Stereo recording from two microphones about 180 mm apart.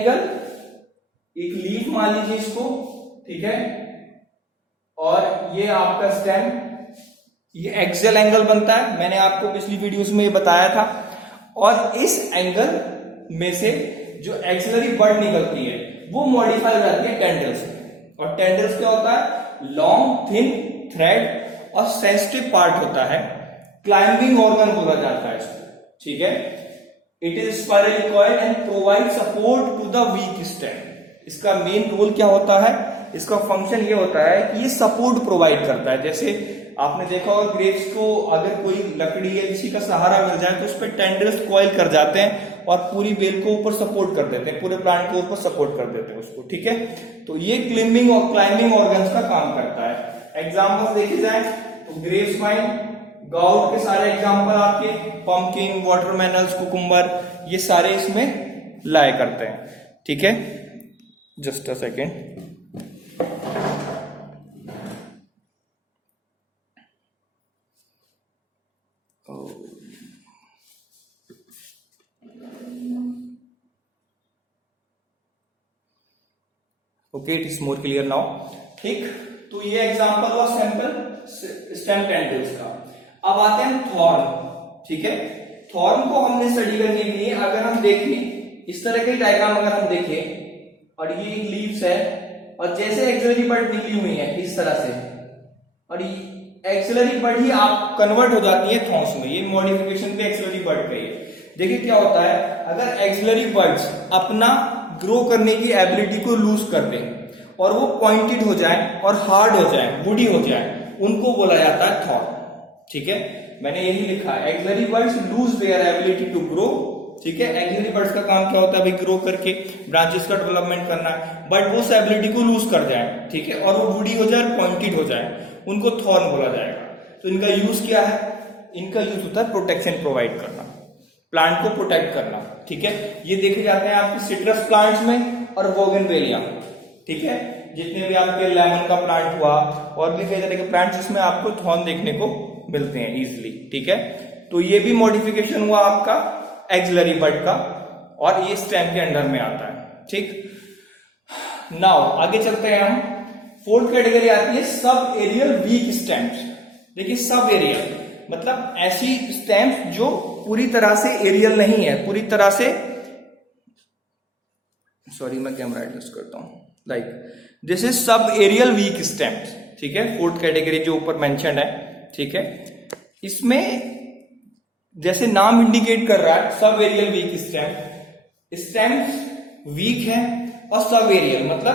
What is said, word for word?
एक लीफ मान लीजिए इसको, ठीक है, और ये आपका स्टेम, ये एक्सियल एंगल बनता है, मैंने आपको पिछली वीडियोस में ये बताया था। और इस एंगल में से जो एक्सिलरी बड निकलती है वो मॉडिफाई हो जाती है टेंडल्स में। और टेंडल्स क्या होता है? लॉन्ग थिन थ्रेड और सेंसिटिव पार्ट होता है, क्लाइंबिंग ऑर्गन बोला जाता है इसको, ठीक है। It is spirally coiled and provide support to the week stem. इसका मेन रोल क्या होता है? इसका फंक्शन ये होता है कि ये सपोर्ट प्रोवाइड करता है। जैसे आपने देखा होगा ग्रेप्स को अगर कोई लकड़ी या किसी का सहारा मिल जाए तो उस पर टेंडल्स कॉइल कर जाते हैं और पूरी बेल को ऊपर सपोर्ट कर देते हैं, पूरे प्लांट को ऊपर सपोर्ट कर देते हैं उसको, ठीक है। तो ये क्लाइंबिंग और क्लाइंबिंग ऑर्गन्स का काम करता है। एग्जांपल्स देखे जाए तो ग्रेप्स वाइन, गाउट के सारे एग्जांपल आपके, पंपकिन, वाटरमेलन्स, कुकुम्बर, ये सारे इसमें लाया करते हैं, ठीक है। Just a second, okay, it is more clear now, ठीक। तो ये एग्जांपल हुआ सैंपल स्टेम टेंडल्स का। अब आते हैं थॉर्न, ठीक है। थॉर्न को हमने स्टडी करने के लिए अगर हम देखें इस तरह के डायग्राम अगर हम देखें, और ये लीव्स है और जैसे एक्सिलरी बड निकली हुई है इस तरह से, और ये एक्सिलरी बड ही आप कन्वर्ट हो जाती है थॉर्न्स में। ये मॉडिफिकेशन पे एक्सिलरी बड का है। देखिए क्या होता है, अगर एक्सिलरी बड्स अपना ग्रो करने की एबिलिटी को लूज कर दें और वो पॉइंटेड हो जाए और हार्ड हो जाए, वुडी हो जाए, उनको बोला जाता है थॉर्न, ठीक है। मैंने यही लिखा है, axillary buds lose their ability to grow, ठीक है। एक्सिलरी बड्स का काम क्या होता है भाई? ग्रो करके ब्रांचेस का डेवलपमेंट करना है, बट वो उस एबिलिटी को लूज कर जाए, ठीक है, और वो वुडी हो जाए, पॉइंटेड हो जाए, उनको थॉर्न बोला जाएगा। तो इनका यूज क्या है? इनका यूज होता है प्रोटेक्शन प्रोवाइड करना, प्लांट को प्रोटेक्ट करना, ठीक है। ये देखे जाते हैं आपके सिट्रस प्लांट्स में और बोगनवेलिया, ठीक है। जितने भी आपके लेमन का प्लांट हुआ और भी कई तरह के प्लांट्स जिसमें आपको थॉर्न देखने को मिलते हैं इजीली, ठीक है। तो ये भी मॉडिफिकेशन हुआ आपका एक्सिलरी बड का और ये स्टेम के अंडर में आता है, ठीक। नाउ आगे चलते हैं हम। फोर्थ कैटेगरी आती है सब एरियल वीक स्टेम्स। देखिए सब एरियल मतलब ऐसी स्टेम्स जो पूरी तरह से एरियल नहीं है, पूरी तरह से, सॉरी मैं कैमरा एडजस्ट करता हूं, like this is sub aerial week stems, ठीक है। फोर्थ कैटेगरी जो ऊपर मेंशन्ड है, ठीक है। इसमें जैसे नाम इंडिकेट कर रहा है sub aerial week stem, stems week है और सब एरियल मतलब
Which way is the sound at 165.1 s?
Centre (ahead or behind).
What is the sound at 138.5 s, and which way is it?
A man's voice, 25° left (ahead or behind).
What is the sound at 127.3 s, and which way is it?
A man's voice, 50° left (ahead or behind).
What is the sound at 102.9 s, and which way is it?
A man's voice, 35° left (ahead or behind).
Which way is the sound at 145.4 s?
10° left (ahead or behind).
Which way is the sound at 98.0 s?
35° left (ahead or behind).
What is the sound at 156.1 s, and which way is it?
A man's voice, 35° left (ahead or behind).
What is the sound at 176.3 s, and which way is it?
A man's voice, 30° left (ahead or behind).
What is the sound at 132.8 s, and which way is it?
A man's voice, 55° left (ahead or behind).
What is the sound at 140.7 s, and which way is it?
A man's voice, 15° right (ahead or behind).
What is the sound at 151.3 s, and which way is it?
A man's voice, 35° left (ahead or behind).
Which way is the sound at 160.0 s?
10° left (ahead or behind).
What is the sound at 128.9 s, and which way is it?
Speech, 25° left (ahead or behind).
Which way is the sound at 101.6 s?
60° left (ahead or behind).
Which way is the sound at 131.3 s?
10° left (ahead or behind).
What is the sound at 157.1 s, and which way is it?
A man's voice, 55° left (ahead or behind).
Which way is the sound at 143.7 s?
Centre (ahead or behind).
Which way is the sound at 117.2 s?
50° left (ahead or behind).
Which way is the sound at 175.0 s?
10° right (ahead or behind).